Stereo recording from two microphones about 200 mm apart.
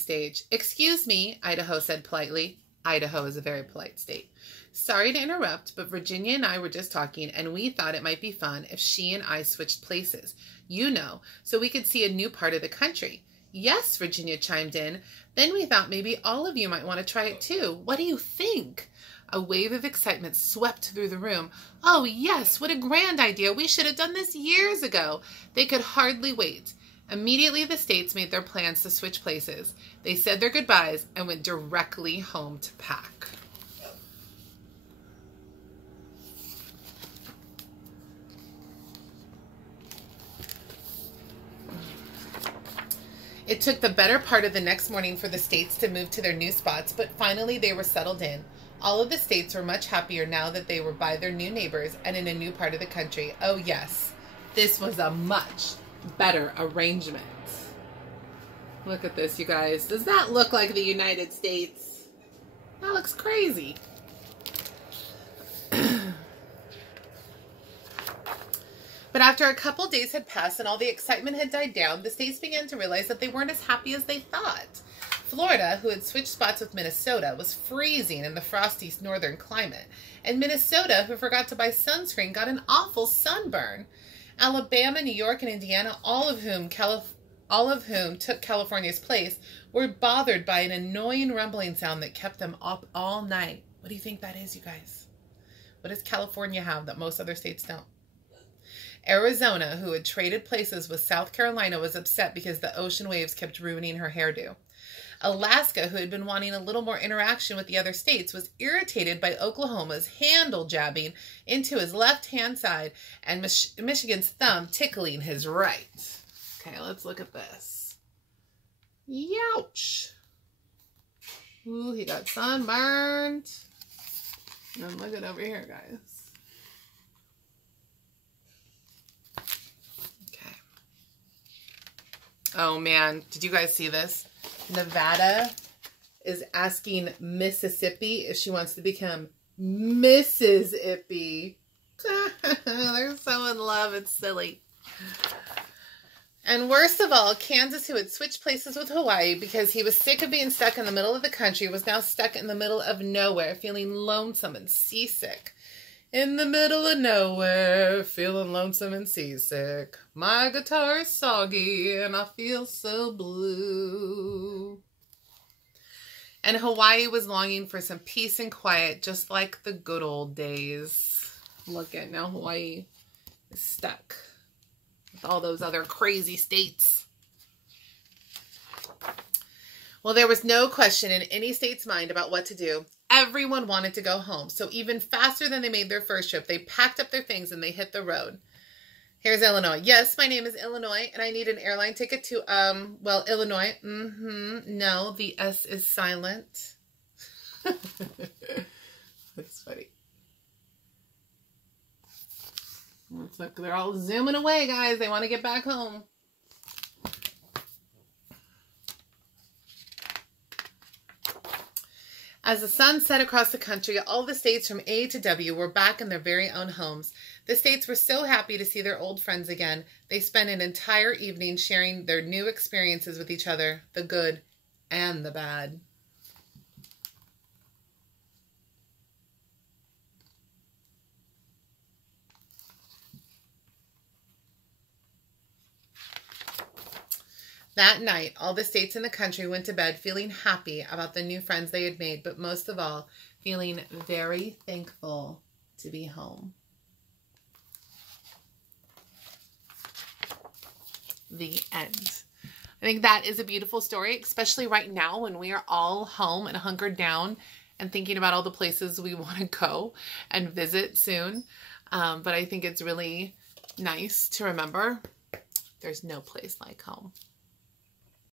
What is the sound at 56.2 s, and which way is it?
Speech, 25° right (ahead or behind).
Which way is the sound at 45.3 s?
15° right (ahead or behind).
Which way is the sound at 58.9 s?
25° right (ahead or behind).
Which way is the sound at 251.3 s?
5° left (ahead or behind).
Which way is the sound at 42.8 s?
30° right (ahead or behind).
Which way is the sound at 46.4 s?
Centre (ahead or behind).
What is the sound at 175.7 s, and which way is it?
Speech, 5° right (ahead or behind).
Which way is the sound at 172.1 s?
25° right (ahead or behind).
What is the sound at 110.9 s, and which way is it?
Speech, 15° right (ahead or behind).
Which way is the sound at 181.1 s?
15° right (ahead or behind).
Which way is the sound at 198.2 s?
20° left (ahead or behind).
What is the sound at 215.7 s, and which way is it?
Speech, 20° right (ahead or behind).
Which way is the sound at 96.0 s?
15° right (ahead or behind).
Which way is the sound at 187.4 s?
15° right (ahead or behind).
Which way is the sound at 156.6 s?
5° left (ahead or behind).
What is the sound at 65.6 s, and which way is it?
Throat clearing, 10° right (ahead or behind).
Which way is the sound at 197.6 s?
5° left (ahead or behind).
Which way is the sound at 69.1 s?
10° right (ahead or behind).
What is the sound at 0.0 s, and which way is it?
A woman's voice, 5° right (ahead or behind).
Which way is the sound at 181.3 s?
Centre (ahead or behind).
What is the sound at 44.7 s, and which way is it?
A woman's voice, centre (ahead or behind).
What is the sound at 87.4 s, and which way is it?
A woman's voice, 5° left (ahead or behind).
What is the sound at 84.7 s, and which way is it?
A woman's voice, 5° left (ahead or behind).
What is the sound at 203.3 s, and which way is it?
Speech, centre (ahead or behind).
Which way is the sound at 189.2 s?
15° right (ahead or behind).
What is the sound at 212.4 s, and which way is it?
Speech, 10° right (ahead or behind).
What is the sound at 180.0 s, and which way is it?
Speech, 5° right (ahead or behind).